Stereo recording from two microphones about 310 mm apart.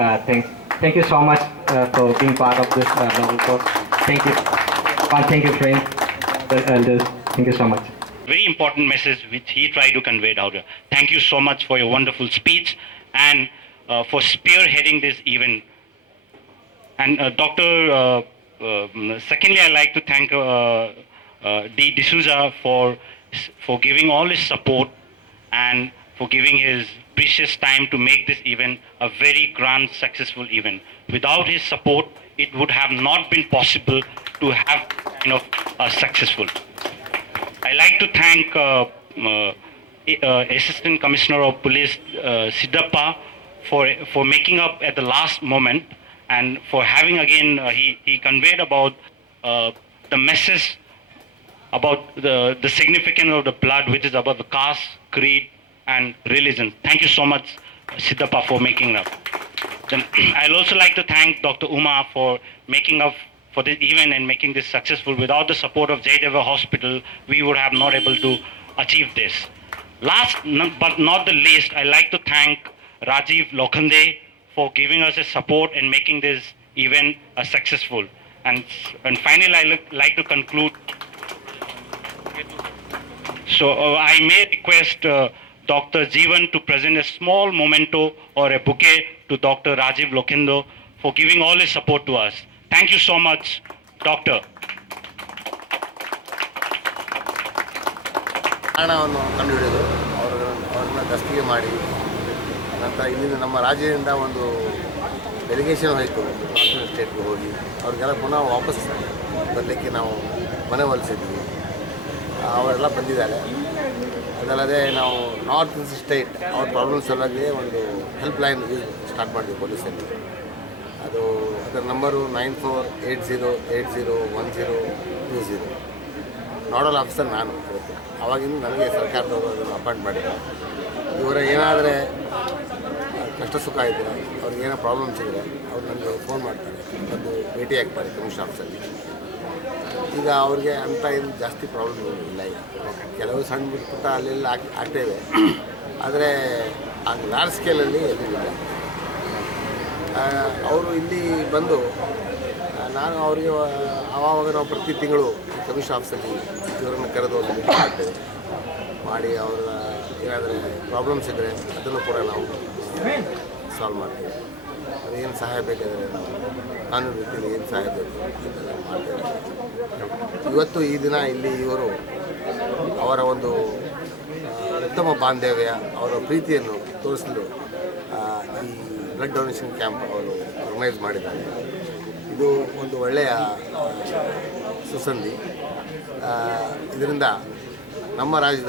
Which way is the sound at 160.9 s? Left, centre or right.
Centre.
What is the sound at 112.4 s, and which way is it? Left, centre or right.
Speech, centre.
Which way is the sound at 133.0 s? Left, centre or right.
Centre.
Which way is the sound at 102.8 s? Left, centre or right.
Centre.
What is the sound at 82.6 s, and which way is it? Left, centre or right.
A man's voice, centre.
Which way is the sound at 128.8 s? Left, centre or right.
Centre.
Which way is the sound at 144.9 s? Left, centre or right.
Centre.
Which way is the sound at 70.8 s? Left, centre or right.
Centre.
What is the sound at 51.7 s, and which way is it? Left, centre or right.
A man's voice, centre.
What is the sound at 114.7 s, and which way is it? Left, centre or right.
Speech, centre.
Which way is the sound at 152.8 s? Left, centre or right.
Centre.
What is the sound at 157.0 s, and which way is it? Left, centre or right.
Speech, centre.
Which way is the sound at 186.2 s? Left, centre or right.
Centre.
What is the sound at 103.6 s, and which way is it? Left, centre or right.
Speech, centre.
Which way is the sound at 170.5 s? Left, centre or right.
Centre.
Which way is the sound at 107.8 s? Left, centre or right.
Centre.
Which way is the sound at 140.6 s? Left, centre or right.
Centre.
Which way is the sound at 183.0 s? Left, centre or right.
Centre.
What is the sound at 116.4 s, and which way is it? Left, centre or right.
Speech, centre.